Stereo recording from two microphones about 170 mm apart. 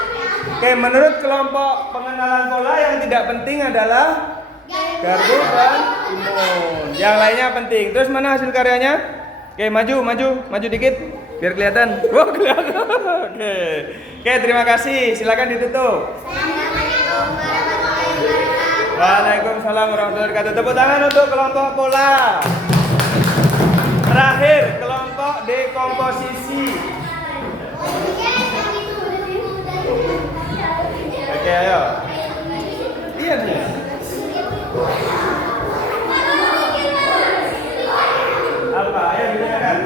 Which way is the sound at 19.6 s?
10° left (ahead or behind).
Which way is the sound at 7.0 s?
5° right (ahead or behind).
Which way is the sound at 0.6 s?
15° right (ahead or behind).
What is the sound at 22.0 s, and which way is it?
Speech, 10° right (ahead or behind).